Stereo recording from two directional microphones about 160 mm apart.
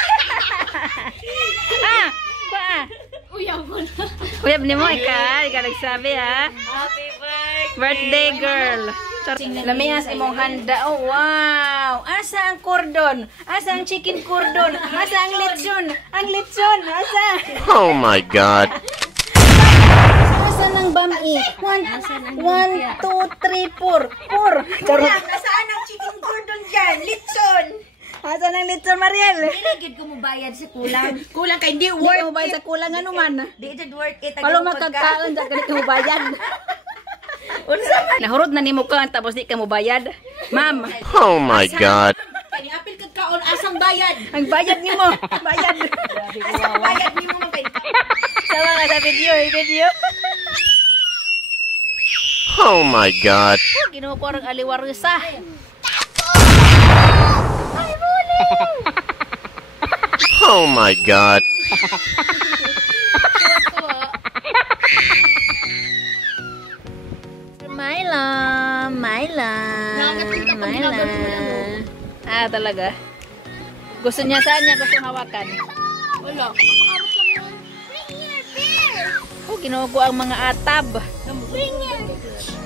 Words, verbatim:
Ah, kuha. Uyab mo na. Uyab ni mo ika, ika nagsabi ha. Happy birthday. Birthday girl. Lamihas imong handa. Oh wow. Asa ang cordon? Asa ang chicken cordon? Asa ang lechon? Ang lechon. Asa? Oh my god. Asa ng bami? One, one, two, three, four. Four. Nasaan ang chicken cordon dyan? Lechon. Asa ng lechon, Mariel? Iligid ko mo bayad sa kulang. Kulang kay hindi worth it. Hindi mo bayad sa kulang ano man. Di it worth it. Palo magkakaon dyan ka mo bayad. Nahurot na ni mo ka tapos di ka mo bayad. Ma'am. Oh my god. Kani apil kag kaon asang bayad. Ang bayad nimo. Bayad. Asang bayad nimo mapay. Sama ka sa video, video. Oh my god. Ginawa ko ang aliwarusa. Ay, buli. Oh my god. Myla, Myla, Myla. Ah, talaga. Gusto niya saan niya gusto hawakan? Wala. Oh, kinuha ko ang mga atab.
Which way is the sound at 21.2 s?
20° right (ahead or behind).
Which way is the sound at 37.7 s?
20° left (ahead or behind).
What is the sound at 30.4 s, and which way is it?
A woman's voice, 60° left (ahead or behind).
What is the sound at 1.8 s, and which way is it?
Children playing, centre (ahead or behind).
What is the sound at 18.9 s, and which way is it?
Gunshot, centre (ahead or behind).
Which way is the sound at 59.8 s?
Centre (ahead or behind).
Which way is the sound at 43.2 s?
85° left.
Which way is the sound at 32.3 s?
30° right (ahead or behind).